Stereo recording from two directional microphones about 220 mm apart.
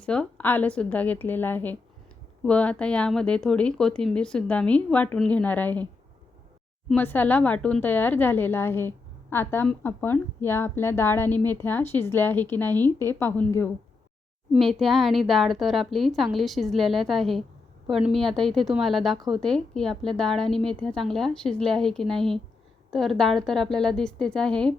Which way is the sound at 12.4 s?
10° left (ahead or behind).